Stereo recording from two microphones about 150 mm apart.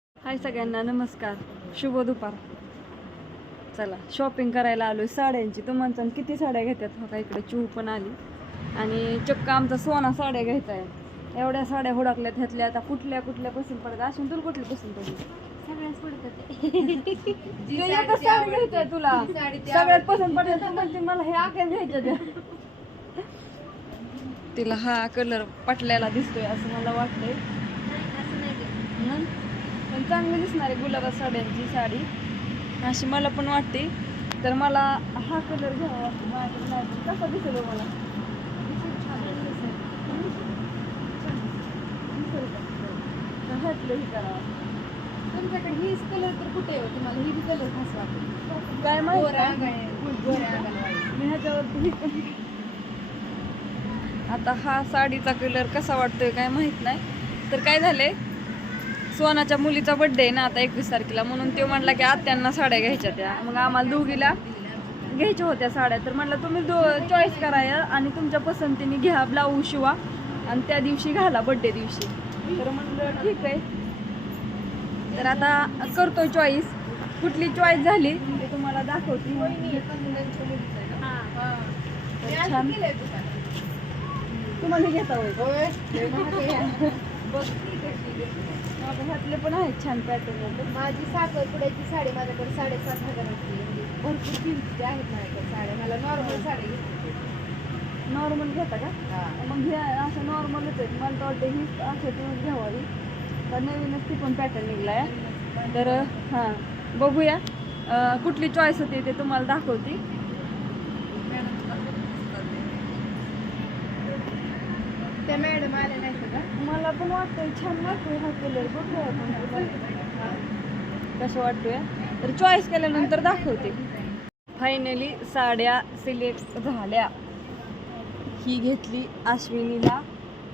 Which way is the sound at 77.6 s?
Centre (ahead or behind).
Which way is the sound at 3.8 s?
5° right (ahead or behind).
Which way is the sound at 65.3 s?
10° right (ahead or behind).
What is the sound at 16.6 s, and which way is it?
Speech, 45° left (ahead or behind).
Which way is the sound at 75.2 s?
5° right (ahead or behind).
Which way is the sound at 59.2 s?
Centre (ahead or behind).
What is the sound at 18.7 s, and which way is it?
A man's voice, 15° right (ahead or behind).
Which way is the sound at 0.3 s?
5° right (ahead or behind).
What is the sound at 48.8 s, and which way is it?
A woman's voice, 20° right (ahead or behind).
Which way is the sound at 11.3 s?
10° right (ahead or behind).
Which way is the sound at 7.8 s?
5° left (ahead or behind).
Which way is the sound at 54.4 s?
Centre (ahead or behind).